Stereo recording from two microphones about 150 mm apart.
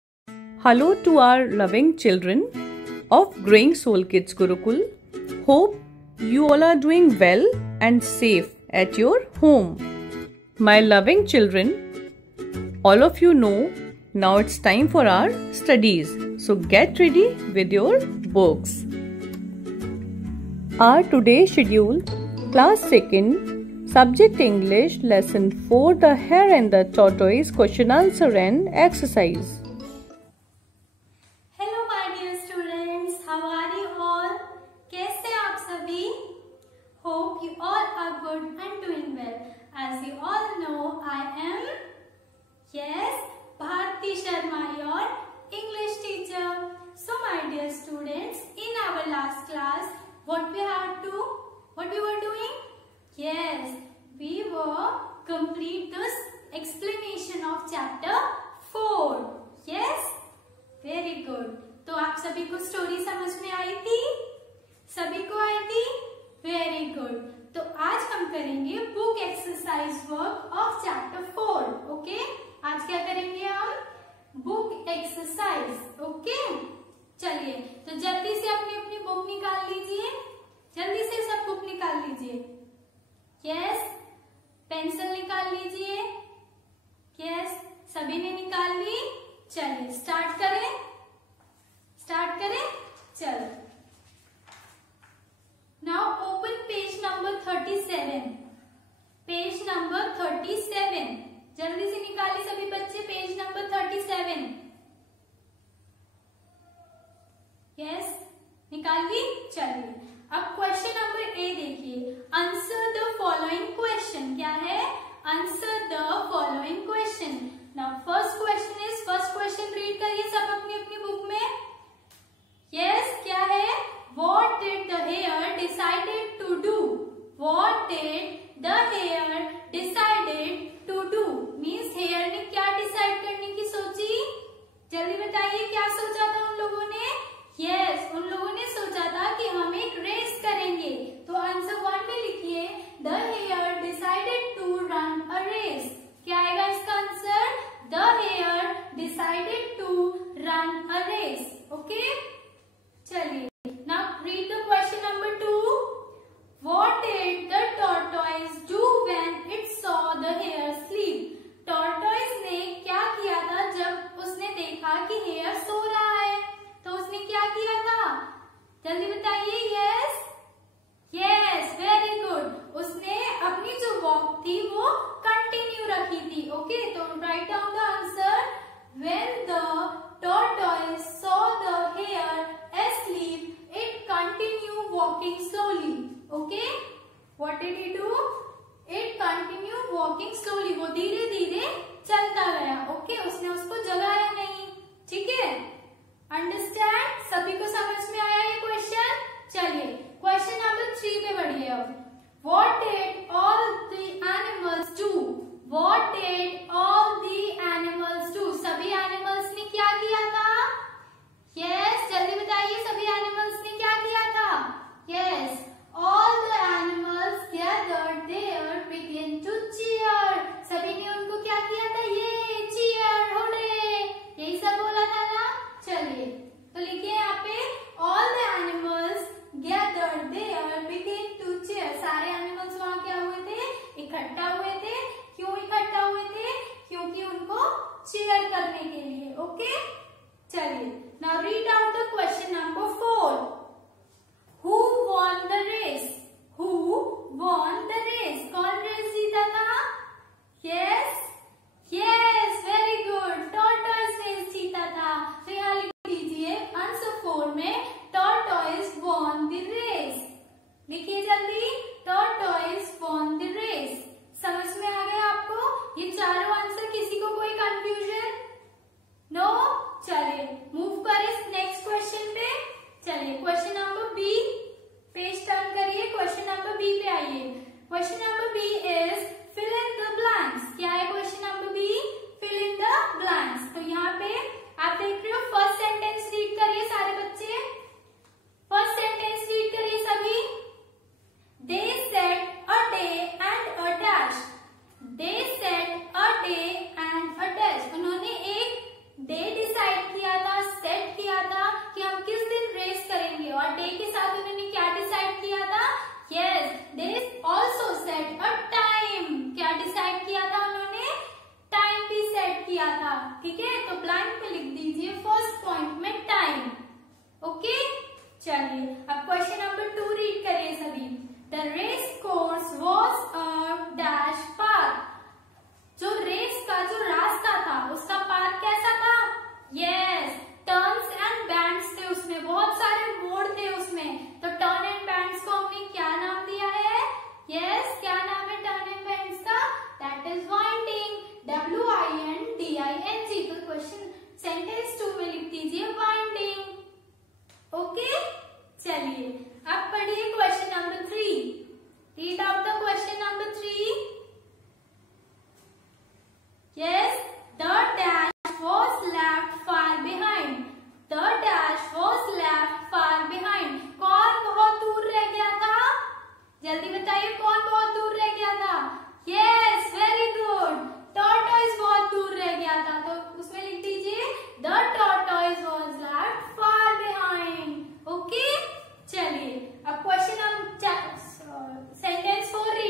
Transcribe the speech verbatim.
Hello to our loving children of Growing Soul Kids Gurukul. Hope you all are doing well and safe at your home. My loving children, all of you know now it's time for our studies. So get ready with your books. Our today's schedule, class second, subject English, lesson four, the hare and the tortoise, question answer and exercise. Hope you all are good and doing well. As you all know, I am, yes, Bharti Sharma, your English teacher. So my dear students, in our last class, what we had to, what we were doing? Yes, we were complete this explanation of chapter four. Yes, very good. तो आप सभी को story समझ में आई थी? सभी को आई थी? Very good. तो आज हम करेंगे book exercise work of chapter four. Okay, आज क्या करेंगे हम? Book exercise. ओके, चलिए तो जल्दी से अपनी अपनी बुक निकाल लीजिए. जल्दी से सब बुक निकाल लीजिए. यस, पेंसिल निकाल लीजिए. यस, सभी ने निकाल ली. चलिए स्टार्ट करें. स्टार्ट करें. चलो, now open page number thirty-seven. Page number thirty-seven. जल्दी से निकालिए सभी बच्चे पेज नंबर thirty-seven. Yes, निकालिए. चलिए अब क्वेश्चन नंबर ए देखिए. Answer the following question. क्या है? Answer the following question. Now first question is, first question read करिए सब अपनी अपनी बुक में. यस yes, क्या है? What did the hare decided to do? What did the hare decided to do? Means hare ने क्या decide करने की सोची? जल्दी बताइए क्या सोचा था उन लोगों ने? Yes, उन लोगों ने सोचा था कि हम एक रेस करेंगे. तो आंसर वन में लिखिए the hare decided to run a race. क्या आएगा इसका answer? The hare decided to run a race. Okay? चलिए. Now read the question number two. What did the tortoise do when it saw the hare sleep? Tortoise ने क्या किया था जब उसने देखा कि hare सो रहा है? तो उसने क्या किया था? जल्दी बताइए. Yes, yes, very good. उसने अपनी जो walk थी वो continue रखी थी. Okay, तो write down the answer. When the tortoise saw the hare asleep, it continued walking slowly. Okay? What did it do? It continued walking slowly. वो धीरे धीरे चलता गया. Okay? उसने उसको जगाया नहीं. ठीक है? Understand? सभी को समझ में आया ये क्वेश्चन? चलिए क्वेश्चन नंबर थ्री पे बढ़िए अब. What did all the animals do? What did all the animals do? सभी animals ने क्या किया था? यस, जल्दी बताइए सभी एनिमल्स ने क्या किया था? Yes, all the animals gathered there begin to cheer. सभी ने उनको क्या किया था? ये चीयर, हुर्रे, यही सब बोला था ना। चलिए तो लिखिए यहाँ पे all the animals gathered there begin to cheer. सारे एनिमल्स वहाँ क्या हुए थे? इकट्ठा हुए थे। क्यों इकट्ठा हुए थे? क्योंकि उनको चीयर करने के लिए। ओके, चलिए now read out the question number four. Who won the race? Who won the race? कौन रेस जीता था? Yes yes, very good, tortoise race जीता था। तो यहाँ लिख लीजिए आंसर फोर में टॉर्टॉइस वॉन द रेस। लिखिए जल्दी, टॉर्टॉइस वॉन द रेस। समझ में आ गया आपको ये चारों आंसर? किसी को कोई कंफ्यूजन? नो? चलिए मूव करें नेक्स्ट क्वेश्चन पे। चलिए question number B, page turn करिए, क्वेश्चन नंबर बी पे आइए। Question number B is fill in the blanks. क्या है question number B? Fill in the blanks. तो यहाँ पे आप देख रहे हो, फर्स्ट सेंटेंस रीड करिए सारे बच्चे। फर्स्ट सेंटेंस रीड करिए सभी। दे set a day and a dash. They set a day and a dash. उन्होंने एक डे डिसाइड किया था, सेट किया था कि हम किस दिन रेस करेंगे, और डे के साथ उन्होंने क्या डिसाइड किया था? Yes, they also set a time. क्या डिसाइड किया था उन्होंने? टाइम भी सेट किया था। ठीक है, तो ब्लैंक पे लिख दीजिए फर्स्ट पॉइंट में टाइम। ओके, चलिए अब क्वेश्चन नंबर टू रीड करिए सभी। The race course was a dash path. जो रेस का जो रास्ता था उसका पाथ कैसा था? यस, टर्न्स एंड बैंड्स थे उसमें, बहुत सारे मोड़ थे उसमें। तो टर्न एंड बैंड्स को हमने क्या नाम दिया है? यस, क्या नाम है टर्न एंड बैंड्स का? That is winding, W I N D I N G. तो क्वेश्चन सेंटेंस टू में लिख दीजिए वाइंडिंग। ओके, चलिए अब पढ़िए question number three. Read out the question number three. Yes, the dash was left far behind. The dash was left far behind. कौन बहुत दूर रह गया था? जल्दी बताइए, कौन बहुत दूर रह गया था? Yes, very good. Tortoise बहुत दूर रह गया था। तो उसमें लिख दीजिए the tortoise was left far behind. Okay, चलिए अब क्वेश्चन हम सेंटेंस फोर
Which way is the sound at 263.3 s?
Centre (ahead or behind).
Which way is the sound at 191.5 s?
10° right (ahead or behind).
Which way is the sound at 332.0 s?
10° right (ahead or behind).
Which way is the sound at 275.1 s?
15° right (ahead or behind).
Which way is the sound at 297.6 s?
Centre (ahead or behind).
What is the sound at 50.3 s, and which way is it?
A woman's voice, centre (ahead or behind).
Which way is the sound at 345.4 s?
5° right (ahead or behind).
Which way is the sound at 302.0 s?
10° right (ahead or behind).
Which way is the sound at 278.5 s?
10° right (ahead or behind).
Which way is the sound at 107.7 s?
5° right (ahead or behind).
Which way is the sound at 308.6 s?
Centre (ahead or behind).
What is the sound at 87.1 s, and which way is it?
A woman's voice, centre (ahead or behind).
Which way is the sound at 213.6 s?
10° right (ahead or behind).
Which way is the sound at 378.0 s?
Centre (ahead or behind).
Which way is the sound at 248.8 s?
10° right (ahead or behind).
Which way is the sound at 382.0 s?
10° right (ahead or behind).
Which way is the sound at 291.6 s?
10° right (ahead or behind).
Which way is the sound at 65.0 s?
Centre (ahead or behind).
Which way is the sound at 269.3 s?
10° right (ahead or behind).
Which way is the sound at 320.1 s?
10° right (ahead or behind).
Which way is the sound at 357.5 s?
10° right (ahead or behind).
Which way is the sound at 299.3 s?
10° right (ahead or behind).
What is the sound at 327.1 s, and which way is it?
A woman's voice, 10° right (ahead or behind).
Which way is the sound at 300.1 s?
10° right (ahead or behind).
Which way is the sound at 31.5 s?
Centre (ahead or behind).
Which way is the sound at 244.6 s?
10° right (ahead or behind).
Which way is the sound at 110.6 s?
10° right (ahead or behind).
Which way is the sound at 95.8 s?
5° right (ahead or behind).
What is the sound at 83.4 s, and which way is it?
A woman's voice, centre (ahead or behind).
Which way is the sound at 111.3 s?
Centre (ahead or behind).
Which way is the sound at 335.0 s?
5° right (ahead or behind).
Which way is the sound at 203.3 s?
10° right (ahead or behind).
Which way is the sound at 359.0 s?
10° right (ahead or behind).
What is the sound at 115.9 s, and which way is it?
A woman's voice, 5° right (ahead or behind).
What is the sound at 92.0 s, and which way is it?
A woman's voice, 5° right (ahead or behind).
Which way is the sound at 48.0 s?
Centre (ahead or behind).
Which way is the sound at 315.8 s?
5° right (ahead or behind).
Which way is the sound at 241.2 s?
10° right (ahead or behind).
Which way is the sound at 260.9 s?
10° right (ahead or behind).